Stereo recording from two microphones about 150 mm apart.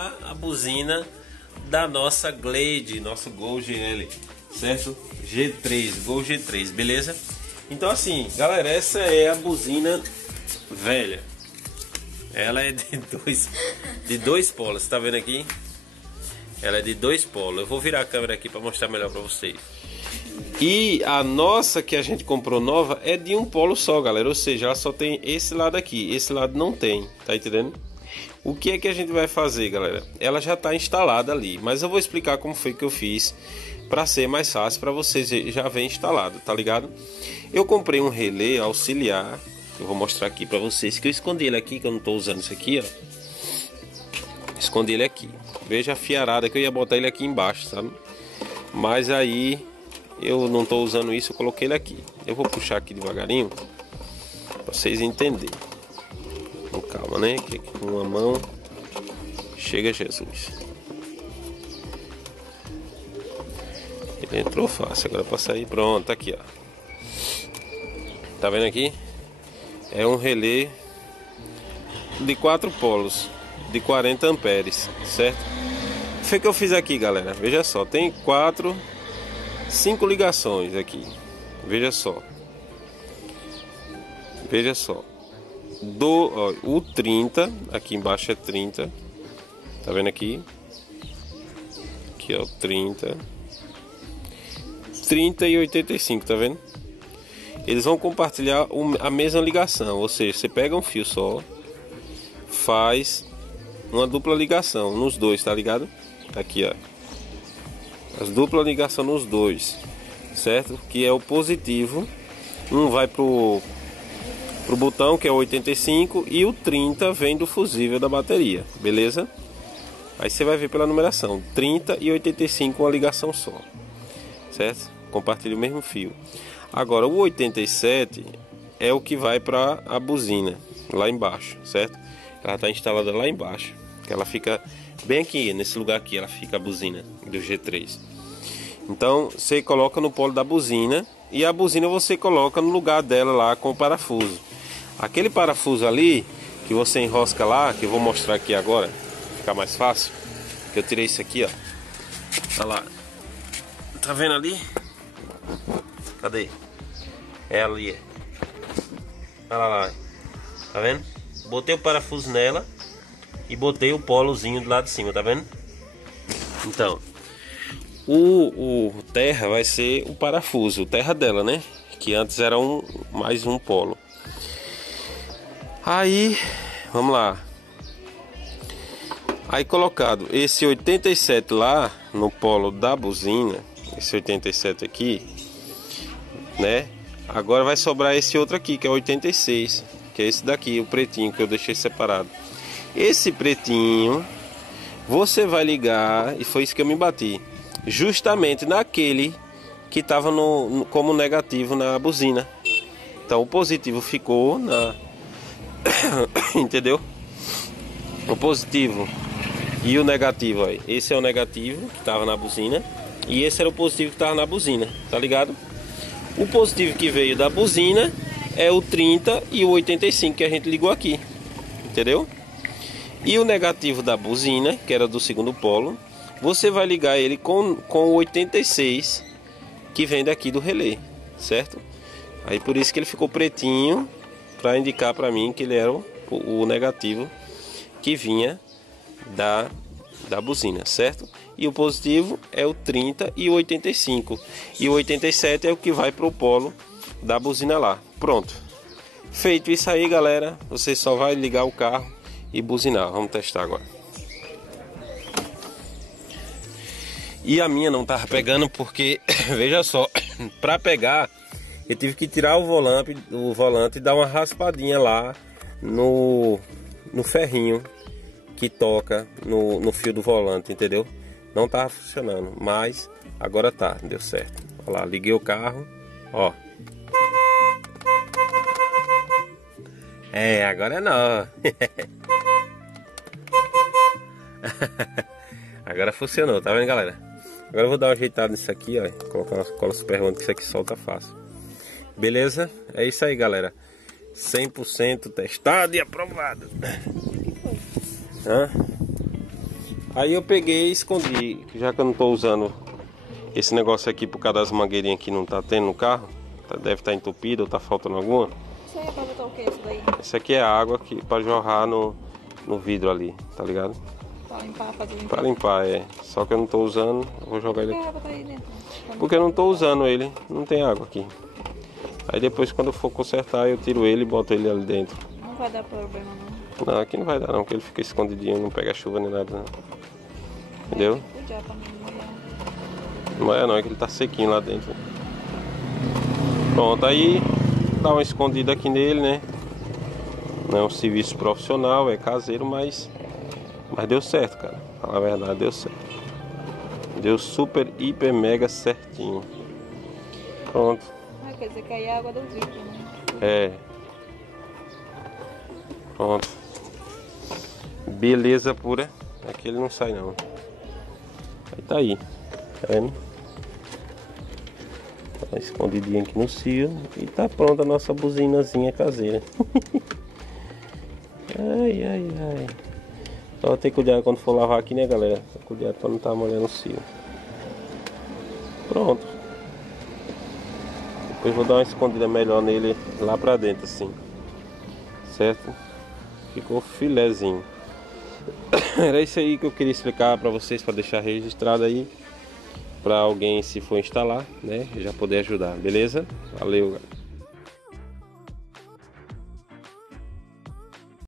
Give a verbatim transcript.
a buzina da nossa Glade, nosso Gol G L, certo? G três, Gol G três, beleza? Então assim, galera, essa é a buzina velha. Ela é de dois, de dois polos, tá vendo aqui? Ela é de dois polos. Eu vou virar a câmera aqui para mostrar melhor para vocês. E a nossa que a gente comprou nova é de um polo só, galera. Ou seja, ela só tem esse lado aqui, esse lado não tem, tá entendendo? O que é que a gente vai fazer, galera? Ela já está instalada ali, mas eu vou explicar como foi que eu fiz para ser mais fácil para vocês já ver instalado, tá ligado? Eu comprei um relé auxiliar, eu vou mostrar aqui para vocês que eu escondi ele aqui, que eu não estou usando isso aqui, ó. Escondi ele aqui. Veja a fiarada que eu ia botar ele aqui embaixo, sabe? Mas aí eu não estou usando isso, eu coloquei ele aqui. Eu vou puxar aqui devagarinho para vocês entenderem. Com calma, né? Que com uma mão chega Jesus. Ele entrou fácil, agora para sair, pronto, tá aqui, ó. Tá vendo aqui? É um relé de quatro polos, de quarenta amperes, certo? O que foi que eu fiz aqui, galera? Veja só, tem quatro, cinco ligações aqui. Veja só. Veja só. Do, ó, o trinta, aqui embaixo é trinta, tá vendo aqui? Aqui é o trinta, trinta e oitenta e cinco, tá vendo? Eles vão compartilhar a mesma ligação, ou seja, você pega um fio só, faz uma dupla ligação nos dois, tá ligado? Aqui, ó, as dupla ligação nos dois, certo? Que é o positivo, um vai pro pro botão que é o oitenta e cinco e o trinta vem do fusível da bateria, beleza? Aí você vai ver pela numeração, trinta e oitenta e cinco, uma ligação só, certo? Compartilha o mesmo fio. Agora o oitenta e sete é o que vai para a buzina lá embaixo, certo? Ela está instalada lá embaixo, que ela fica bem aqui, nesse lugar aqui, ela fica a buzina do G três. Então você coloca no polo da buzina e a buzina você coloca no lugar dela lá com o parafuso. Aquele parafuso ali que você enrosca lá, que eu vou mostrar aqui agora, ficar mais fácil, que eu tirei isso aqui, ó. Tá lá. Tá vendo ali? Cadê? É ali. Olha lá. Tá vendo? Botei o parafuso nela e botei o polozinho do lado de cima, tá vendo? Então, o, o terra vai ser o parafuso, o terra dela, né? Que antes era um mais um polo. Aí, vamos lá. Aí colocado esse oitenta e sete lá no polo da buzina, esse oitenta e sete aqui, né? Agora vai sobrar esse outro aqui, que é oitenta e seis, que é esse daqui, o pretinho que eu deixei separado. Esse pretinho você vai ligar, e foi isso que eu me bati, justamente naquele que estava no, no, como negativo na buzina. Então o positivo ficou na, Entendeu? O positivo e o negativo aí. Esse é o negativo que tava na buzina. E esse era o positivo que tava na buzina, tá ligado? O positivo que veio da buzina é o trinta e o oitenta e cinco que a gente ligou aqui. Entendeu? E o negativo da buzina, que era do segundo polo, você vai ligar ele com, com o oitenta e seis que vem daqui do relé, certo? Aí por isso que ele ficou pretinho, para indicar para mim que ele era o, o negativo que vinha da, da buzina, certo? E o positivo é o trinta e o oitenta e cinco. E o oitenta e sete é o que vai para o polo da buzina lá. Pronto. Feito isso aí, galera, você só vai ligar o carro e buzinar. Vamos testar agora. E a minha não tava pegando porque, veja só, para pegar eu tive que tirar o volante, o volante e dar uma raspadinha lá no, no ferrinho que toca no, no fio do volante, entendeu? Não tava funcionando, mas agora tá, deu certo. Olha lá, liguei o carro, ó. É, agora não. Agora funcionou, tá vendo, galera? Agora eu vou dar uma ajeitada nisso aqui, ó. Colocar uma cola super bond que isso aqui solta fácil. Beleza? É isso aí, galera. cem por cento testado e aprovado. Hã? Aí eu peguei e escondi, já que eu não tô usando esse negócio aqui por causa das mangueirinhas que não tá tendo no carro. Deve estar entupido ou tá faltando alguma. Isso aí é pra botar o que, isso daí? Esse aqui é água que, pra jorrar no, no vidro ali, tá ligado? Pra limpar, fazer limpar. Pra limpar, é. Só que eu não tô usando, eu vou jogar ele aqui. Aí dentro? Porque eu não tô usando ele, não tem água aqui. Aí depois quando eu for consertar eu tiro ele e boto ele ali dentro. Não vai dar problema não? Não, aqui não vai dar não, porque ele fica escondidinho, não pega chuva nem nada não. Entendeu? Não é não, é que ele tá sequinho lá dentro. Pronto, aí dá uma escondida aqui nele, né? Não é um serviço profissional, é caseiro, mas Mas deu certo, cara. Falar a verdade, deu certo. Deu super, hiper, mega certinho. Pronto. Ah, quer dizer que aí é a água do vidro, né? É. Pronto. Beleza pura. Aqui ele não sai não. Aí tá aí. Tá vendo? Tá escondidinho aqui no cio. E tá pronta a nossa buzinazinha caseira. Ai, ai, ai. Só vou ter que cuidar quando for lavar aqui, né, galera? Cuidado pra não estar molhando o cio. Pronto. Depois vou dar uma escondida melhor nele lá pra dentro, assim. Certo? Ficou filezinho. Era isso aí que eu queria explicar pra vocês, pra deixar registrado aí. Pra alguém, se for instalar, né, já poder ajudar, beleza? Valeu, galera.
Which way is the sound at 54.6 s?
10° right (ahead or behind).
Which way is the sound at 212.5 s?
10° left (ahead or behind).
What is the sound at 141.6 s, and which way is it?
A man's voice, 5° left (ahead or behind).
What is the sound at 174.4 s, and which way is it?
Music, 10° left (ahead or behind).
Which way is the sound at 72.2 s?
Centre (ahead or behind).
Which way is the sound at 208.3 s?
5° left (ahead or behind).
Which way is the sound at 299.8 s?
25° left (ahead or behind).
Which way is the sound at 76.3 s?
10° right (ahead or behind).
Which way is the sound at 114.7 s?
10° left (ahead or behind).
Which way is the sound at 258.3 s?
5° right (ahead or behind).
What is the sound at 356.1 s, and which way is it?
Speech, centre (ahead or behind).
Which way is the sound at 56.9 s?
10° right (ahead or behind).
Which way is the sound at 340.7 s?
5° right (ahead or behind).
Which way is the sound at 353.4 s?
5° right (ahead or behind).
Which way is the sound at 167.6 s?
15° left (ahead or behind).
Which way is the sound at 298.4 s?
20° left (ahead or behind).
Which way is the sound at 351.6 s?
60° right (ahead or behind).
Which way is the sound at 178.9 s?
5° left (ahead or behind).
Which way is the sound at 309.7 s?
35° right (ahead or behind).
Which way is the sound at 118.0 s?
5° left (ahead or behind).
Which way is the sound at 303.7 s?
5° left (ahead or behind).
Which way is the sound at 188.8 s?
Centre (ahead or behind).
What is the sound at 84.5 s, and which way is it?
Speech, 5° right (ahead or behind).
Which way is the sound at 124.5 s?
10° left (ahead or behind).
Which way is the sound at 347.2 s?
Centre (ahead or behind).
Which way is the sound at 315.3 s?
5° right (ahead or behind).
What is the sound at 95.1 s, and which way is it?
Speech, centre (ahead or behind).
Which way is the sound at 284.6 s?
10° left (ahead or behind).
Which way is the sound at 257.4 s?
10° left (ahead or behind).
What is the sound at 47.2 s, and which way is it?
Speech, centre (ahead or behind).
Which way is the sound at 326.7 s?
5° right (ahead or behind).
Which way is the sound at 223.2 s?
Centre (ahead or behind).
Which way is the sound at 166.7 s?
5° left (ahead or behind).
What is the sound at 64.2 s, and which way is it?
Speech, 10° right (ahead or behind).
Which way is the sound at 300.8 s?
20° left (ahead or behind).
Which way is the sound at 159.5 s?
30° right (ahead or behind).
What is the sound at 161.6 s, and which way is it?
A man's voice, 45° right (ahead or behind).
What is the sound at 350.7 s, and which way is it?
Speech, centre (ahead or behind).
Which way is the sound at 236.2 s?
5° left (ahead or behind).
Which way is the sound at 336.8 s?
5° right (ahead or behind).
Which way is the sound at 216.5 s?
10° left (ahead or behind).